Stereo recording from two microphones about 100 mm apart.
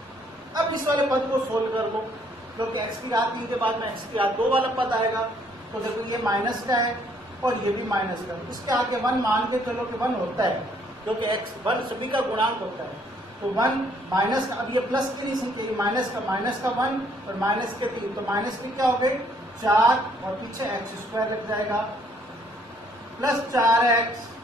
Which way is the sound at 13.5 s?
40° right (ahead or behind).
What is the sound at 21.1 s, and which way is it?
A woman's voice, 40° right (ahead or behind).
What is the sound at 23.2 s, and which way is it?
A woman's voice, 30° right (ahead or behind).